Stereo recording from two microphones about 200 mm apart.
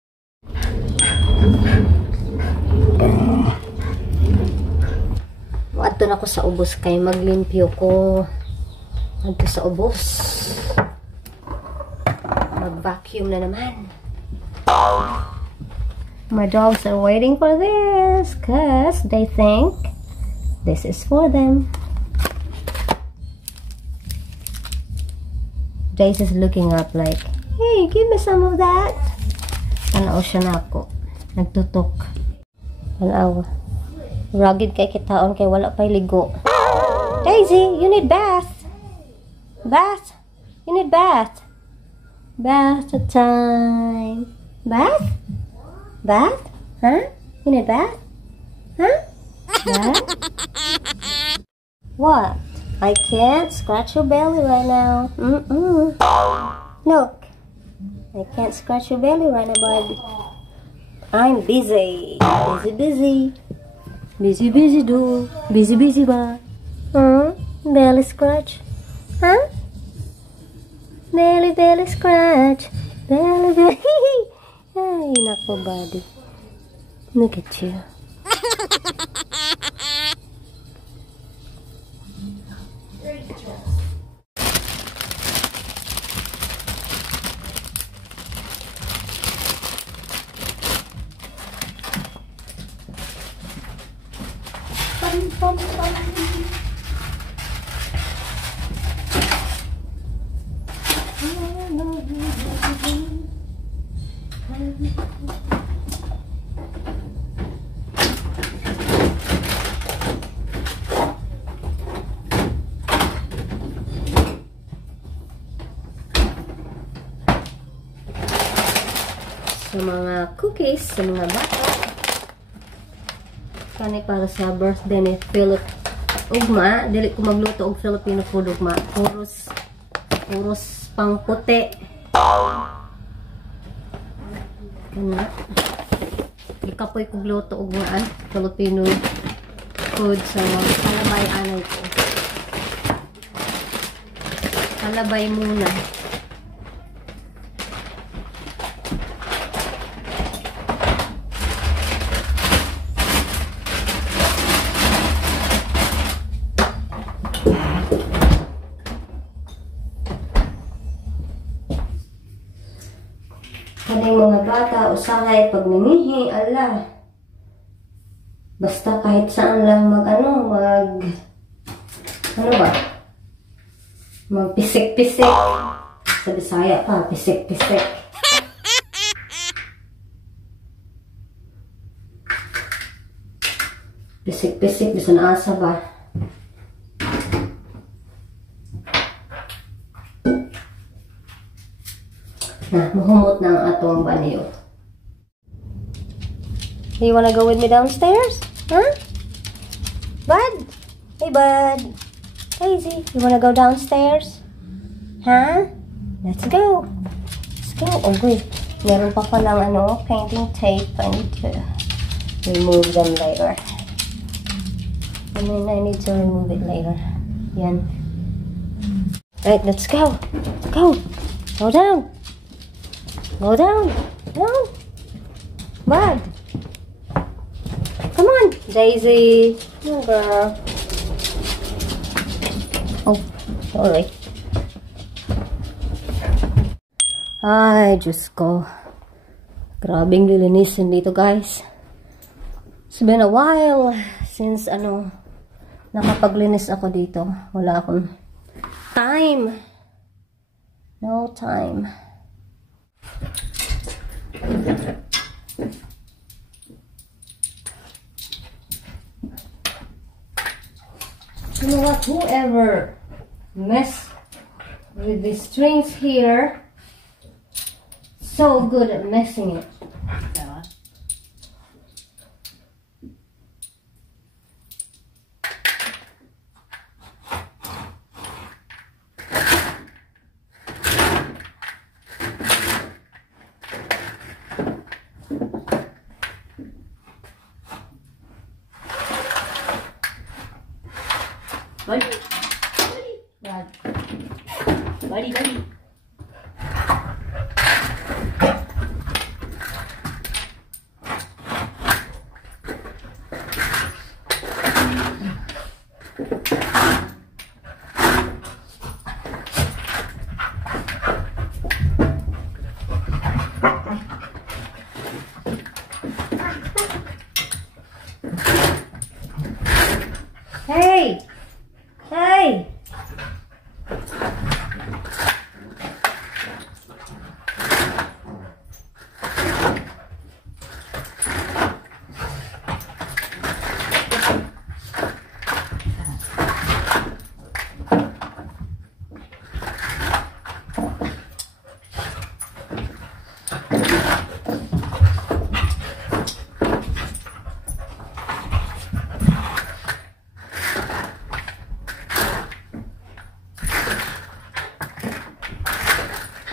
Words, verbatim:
Ato na ko sa ubos kay maglimpyo ko. Ato sa ubos. Mag-vacuum na naman. My dogs are waiting for this because they think this is for them. Daisy is looking up like, hey, give me some of that. Tanaw siya na ako. Nagtutok. Tanaw. Rugged kay kitaon kay wala pa'y ligo. Daisy, you need bath. Bath. You need bath. Bath time. Bath? Bath? Huh? You need bath? Huh? Bath? What? I can't scratch your belly right now. Mm-mm. Look. I can't scratch your belly right now, bud. I'm busy. Busy, busy. Busy, busy, do. Busy, busy, ba? Huh? Belly scratch? Huh? Belly, belly scratch. Belly, belly. Ay, nako, buddy. Look at you. Bum, bum, bum. Sa mga cookies sa mga bata kani para sa birthday ni Philip ugma, dili ko magluto og Filipino food ugma, puros puros pang puti kana ikapoy ko gluto ugmaan Filipino food sa mga kalabay anay ko kalabay muna. Kaning mga bata, usahay pag ninihi, ala. Basta kahit saan lang mag, ano, mag, ano ba? Mag-pisik-pisik. Sa Bisaya pa, pisik-pisik. Pisik-pisik bisan asa ba. Na, mahumot na ang atong banyo. You wanna go with me downstairs? Huh? Bud? Hey, Bud. Daisy, you wanna go downstairs? Huh? Let's go. Let's go. Oh, wait. Meron pa palang ano, painting tape. I need to remove them later. And then I need to remove it later. Yan. Right, let's go. Go. Go down. Go down. Down. Bud. Come on, Daisy. Come on, girl. Oh, sorry. Ay, Diyos ko. Grabing lilinisin dito, guys. It's been a while since, ano, nakapaglinis ako dito. Wala akong time. No time. You know what? Whoever mess with the strings here, so good at messing it. Buddy, buddy, Dad. Buddy, buddy. Hey! Hey!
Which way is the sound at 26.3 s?
10° left (ahead or behind).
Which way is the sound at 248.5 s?
45° right (ahead or behind).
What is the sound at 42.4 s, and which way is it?
Speech, centre (ahead or behind).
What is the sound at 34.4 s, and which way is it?
A woman's voice, centre (ahead or behind).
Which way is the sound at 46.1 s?
5° right (ahead or behind).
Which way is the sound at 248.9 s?
45° right (ahead or behind).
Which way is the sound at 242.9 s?
20° right (ahead or behind).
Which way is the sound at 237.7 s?
15° right (ahead or behind).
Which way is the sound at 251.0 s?
20° right (ahead or behind).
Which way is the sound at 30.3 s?
5° left (ahead or behind).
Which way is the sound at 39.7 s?
Centre (ahead or behind).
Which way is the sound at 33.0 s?
5° right (ahead or behind).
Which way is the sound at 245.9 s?
15° right (ahead or behind).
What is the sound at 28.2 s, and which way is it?
Speech, 10° left (ahead or behind).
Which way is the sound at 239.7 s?
25° right (ahead or behind).